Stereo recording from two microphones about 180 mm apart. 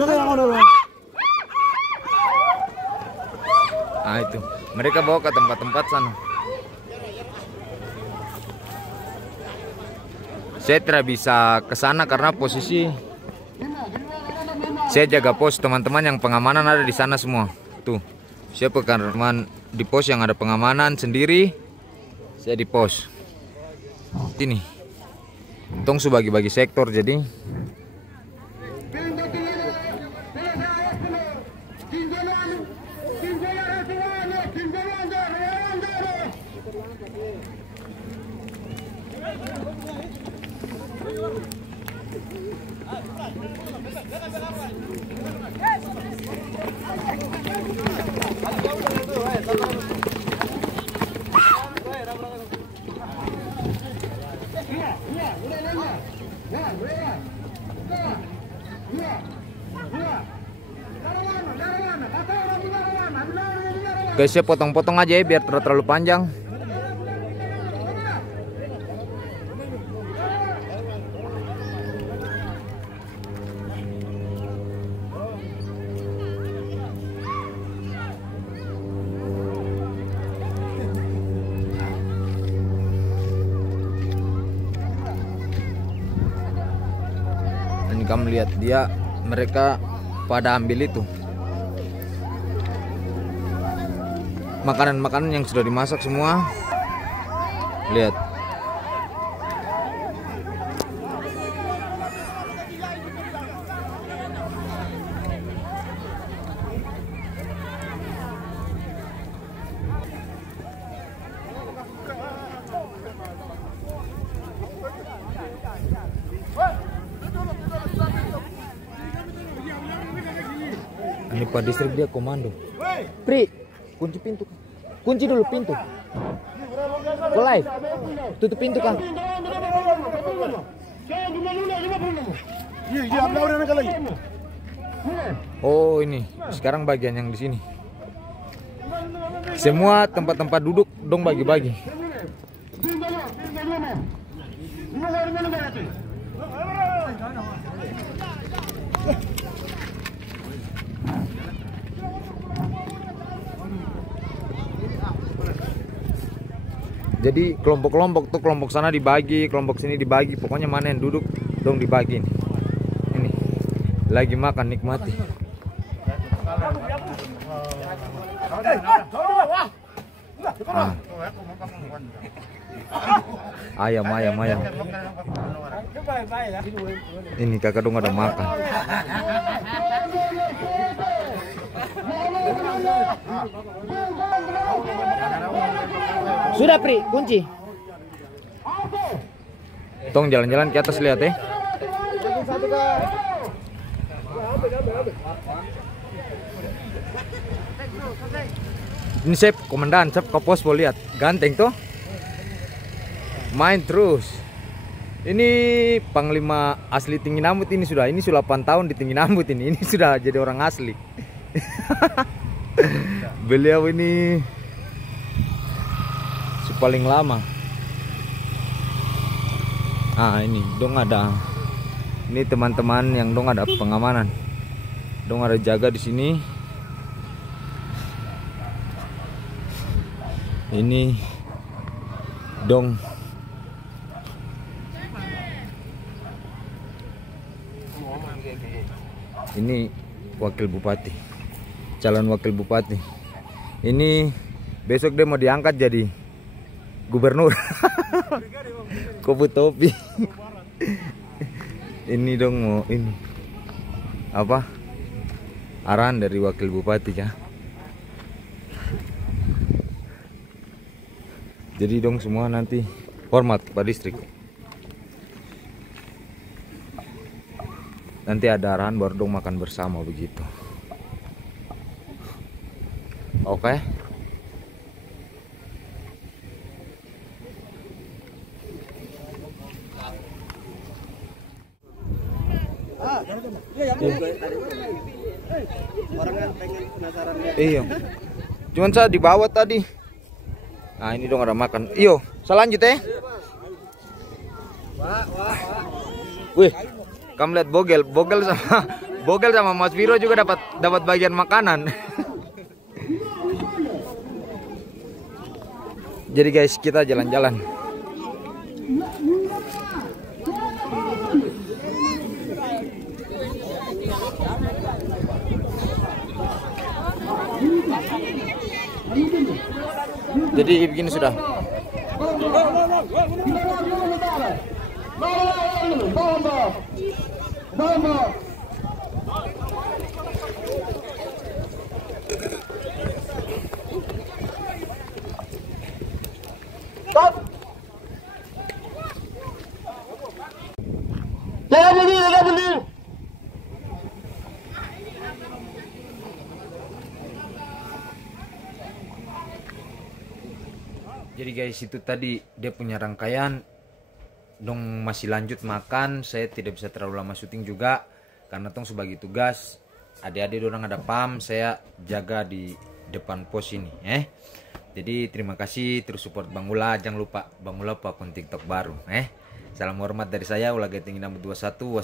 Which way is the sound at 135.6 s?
5° left (ahead or behind).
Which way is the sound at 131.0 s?
45° left (ahead or behind).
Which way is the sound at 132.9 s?
20° left (ahead or behind).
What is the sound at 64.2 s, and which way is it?
Speech, centre (ahead or behind).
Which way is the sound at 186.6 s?
35° left (ahead or behind).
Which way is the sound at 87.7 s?
Centre (ahead or behind).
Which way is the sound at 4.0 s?
5° left (ahead or behind).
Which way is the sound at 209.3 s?
10° left (ahead or behind).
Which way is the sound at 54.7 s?
55° left (ahead or behind).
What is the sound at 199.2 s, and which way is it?
Speech, centre (ahead or behind).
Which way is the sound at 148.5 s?
40° right (ahead or behind).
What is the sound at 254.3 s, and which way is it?
Speech, 15° left (ahead or behind).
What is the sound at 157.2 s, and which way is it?
Speech, 15° left (ahead or behind).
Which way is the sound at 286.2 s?
45° right (ahead or behind).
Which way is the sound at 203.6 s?
5° left (ahead or behind).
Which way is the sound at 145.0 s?
15° left (ahead or behind).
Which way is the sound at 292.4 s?
Centre (ahead or behind).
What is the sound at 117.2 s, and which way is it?
Vehicle, 20° left (ahead or behind).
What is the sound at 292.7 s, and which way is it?
Speech, 20° left (ahead or behind).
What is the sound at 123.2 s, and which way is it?
Speech, 15° left (ahead or behind).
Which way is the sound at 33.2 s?
70° left (ahead or behind).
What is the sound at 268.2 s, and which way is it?
Speech, 5° left (ahead or behind).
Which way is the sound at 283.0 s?
50° right (ahead or behind).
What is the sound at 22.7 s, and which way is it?
Speech, 10° left (ahead or behind).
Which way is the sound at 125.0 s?
25° left (ahead or behind).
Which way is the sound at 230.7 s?
35° left (ahead or behind).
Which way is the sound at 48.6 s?
30° right (ahead or behind).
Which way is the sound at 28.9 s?
65° left (ahead or behind).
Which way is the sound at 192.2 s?
20° left (ahead or behind).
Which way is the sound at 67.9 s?
75° left (ahead or behind).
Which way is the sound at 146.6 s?
15° right (ahead or behind).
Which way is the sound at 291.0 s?
5° left (ahead or behind).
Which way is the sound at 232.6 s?
30° left (ahead or behind).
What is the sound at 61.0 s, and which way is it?
Vehicle, 70° left (ahead or behind).